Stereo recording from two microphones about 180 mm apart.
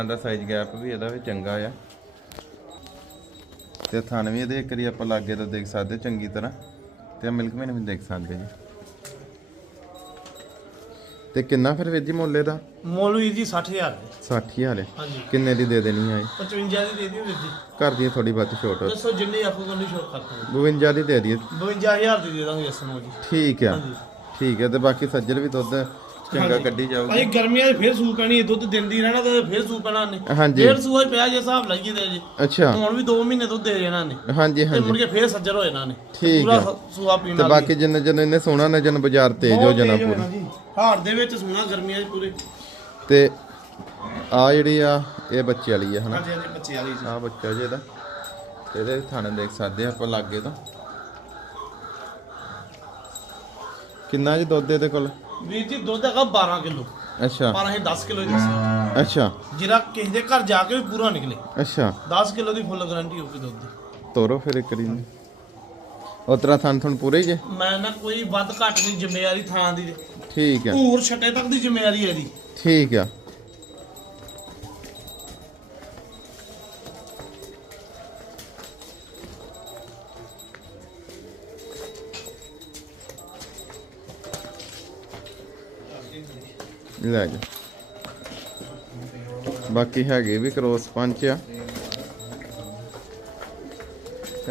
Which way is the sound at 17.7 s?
20° right (ahead or behind).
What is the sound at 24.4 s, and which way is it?
A man's voice, 20° right (ahead or behind).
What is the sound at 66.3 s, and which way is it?
Speech, 30° right (ahead or behind).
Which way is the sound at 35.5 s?
5° right (ahead or behind).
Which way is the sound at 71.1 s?
55° right (ahead or behind).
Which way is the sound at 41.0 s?
70° right (ahead or behind).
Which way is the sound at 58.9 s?
35° right (ahead or behind).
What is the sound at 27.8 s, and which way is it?
A man's voice, 60° right (ahead or behind).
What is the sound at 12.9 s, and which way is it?
A man's voice, centre (ahead or behind).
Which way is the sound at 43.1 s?
30° right (ahead or behind).